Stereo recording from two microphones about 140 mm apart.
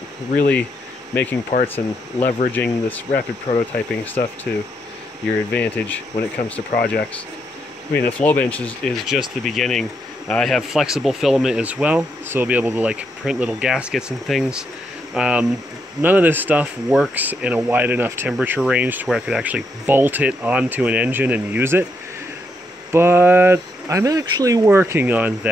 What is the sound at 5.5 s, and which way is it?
Speech, 10° left (ahead or behind).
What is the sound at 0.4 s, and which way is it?
Speech, 10° left (ahead or behind).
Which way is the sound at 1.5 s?
60° left (ahead or behind).